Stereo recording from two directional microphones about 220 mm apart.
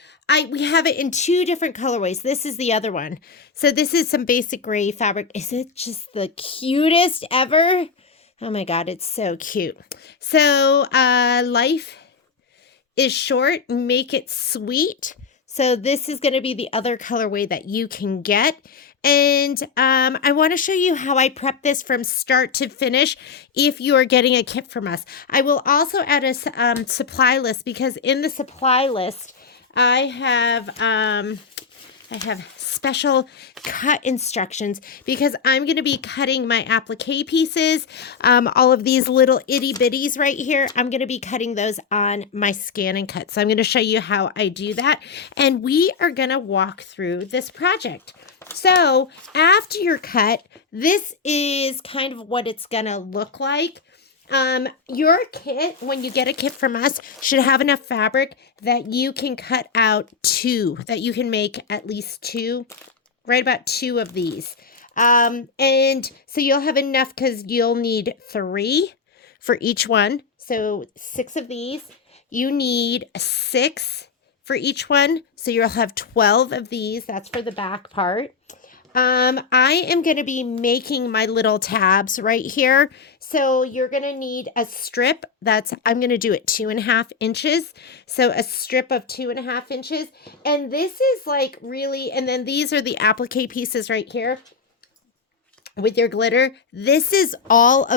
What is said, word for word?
I we have it in two different colorways. This is the other one. So this is some basic gray fabric. Is it just the cutest ever? Oh my God, it's so cute. So uh, life is short, make it sweet. So this is going to be the other colorway that you can get. And um, I want to show you how I prep this from start to finish if you are getting a kit from us. I will also add a um, supply list, because in the supply list, I have um, I have special cut instructions, because I'm going to be cutting my applique pieces, um, all of these little itty bitties right here. I'm going to be cutting those on my scan and cut. So I'm going to show you how I do that. And we are going to walk through this project. So after you're cut, this is kind of what it's going to look like. Um, your kit, when you get a kit from us, should have enough fabric that you can cut out two, that you can make at least two, right about two of these. Um, and so you'll have enough, because you'll need three for each one. So six of these. You need six for each one. So you'll have twelve of these. That's for the back part. Um, I am going to be making my little tabs right here. So you're going to need a strip that's, I'm going to do it two and a half inches. So a strip of two and a half inches. And this is like really, and then these are the applique pieces right here with your glitter. This is all of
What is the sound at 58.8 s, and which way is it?
A woman's voice, 45° left (ahead or behind).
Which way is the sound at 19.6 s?
45° left (ahead or behind).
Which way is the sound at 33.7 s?
35° left (ahead or behind).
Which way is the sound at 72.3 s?
40° left (ahead or behind).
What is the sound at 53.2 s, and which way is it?
Speech, 50° left (ahead or behind).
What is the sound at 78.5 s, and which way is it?
A woman's voice, 40° left (ahead or behind).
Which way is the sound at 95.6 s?
45° left (ahead or behind).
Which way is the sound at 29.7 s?
55° left (ahead or behind).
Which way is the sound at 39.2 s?
40° left (ahead or behind).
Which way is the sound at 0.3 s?
50° left (ahead or behind).